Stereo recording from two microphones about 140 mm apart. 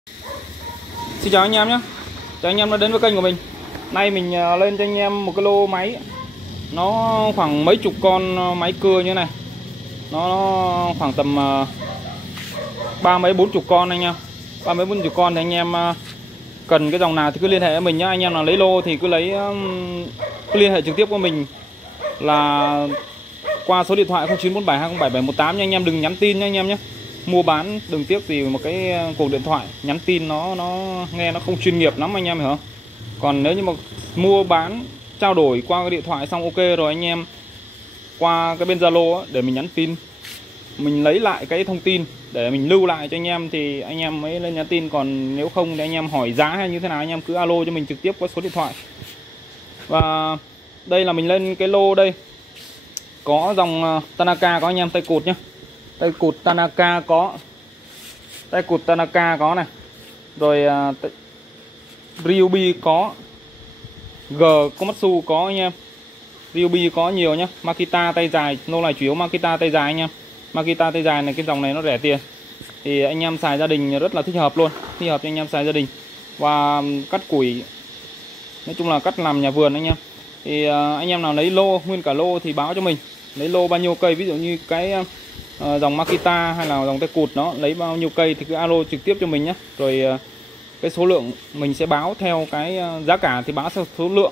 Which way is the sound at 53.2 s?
5° right (ahead or behind).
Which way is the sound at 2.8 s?
Centre (ahead or behind).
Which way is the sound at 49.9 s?
15° left (ahead or behind).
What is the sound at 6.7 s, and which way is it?
Speech, centre (ahead or behind).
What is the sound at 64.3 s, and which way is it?
Speech, 5° right (ahead or behind).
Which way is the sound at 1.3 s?
30° left (ahead or behind).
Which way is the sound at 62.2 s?
Centre (ahead or behind).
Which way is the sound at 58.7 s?
Centre (ahead or behind).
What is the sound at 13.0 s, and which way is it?
Speech, 10° right (ahead or behind).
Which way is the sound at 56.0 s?
25° right (ahead or behind).